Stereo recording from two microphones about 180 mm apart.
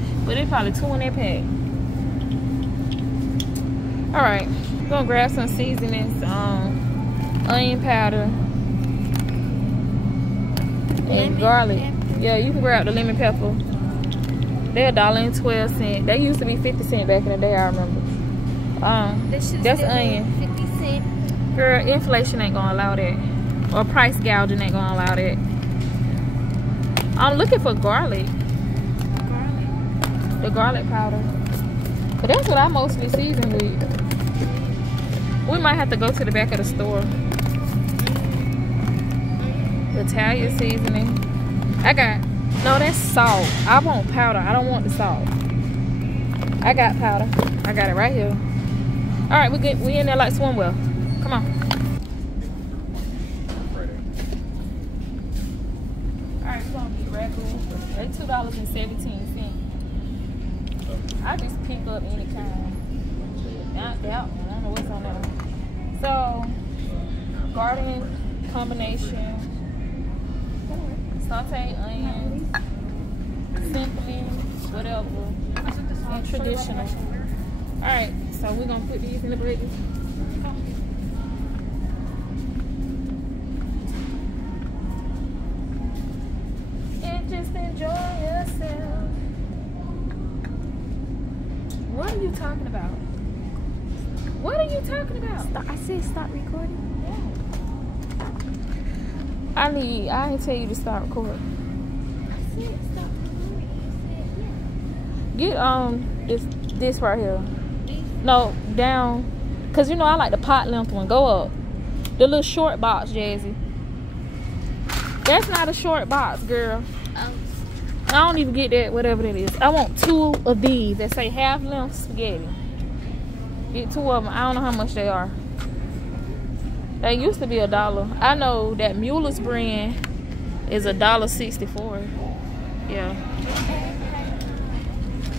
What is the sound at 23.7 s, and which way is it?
Speech, 5° left (ahead or behind).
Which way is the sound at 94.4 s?
5° left (ahead or behind).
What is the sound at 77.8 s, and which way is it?
Speech, 25° right (ahead or behind).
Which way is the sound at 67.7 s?
20° right (ahead or behind).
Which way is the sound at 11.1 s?
20° left (ahead or behind).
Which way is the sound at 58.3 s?
20° right (ahead or behind).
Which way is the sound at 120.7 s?
15° right (ahead or behind).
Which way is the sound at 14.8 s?
10° right (ahead or behind).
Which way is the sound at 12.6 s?
5° right (ahead or behind).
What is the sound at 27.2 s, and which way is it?
Speech, 5° left (ahead or behind).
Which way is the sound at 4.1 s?
Centre (ahead or behind).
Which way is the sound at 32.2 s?
20° left (ahead or behind).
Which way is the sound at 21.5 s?
15° right (ahead or behind).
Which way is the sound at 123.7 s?
10° left (ahead or behind).